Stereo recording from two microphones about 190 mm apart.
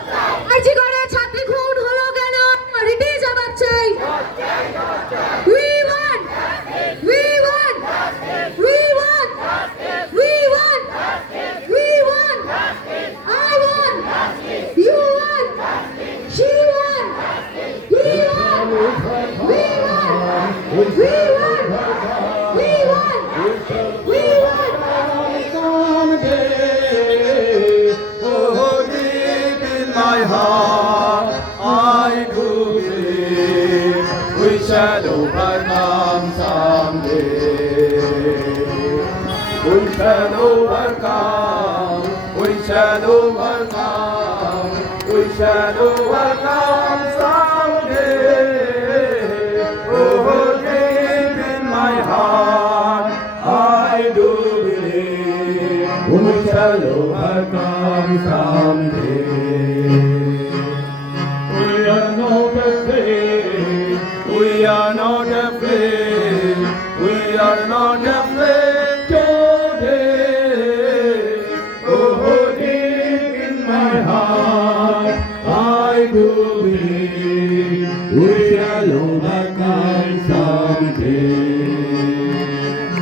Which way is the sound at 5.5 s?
60° right (ahead or behind).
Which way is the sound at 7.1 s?
45° right (ahead or behind).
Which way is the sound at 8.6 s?
30° right (ahead or behind).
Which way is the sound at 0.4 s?
45° right (ahead or behind).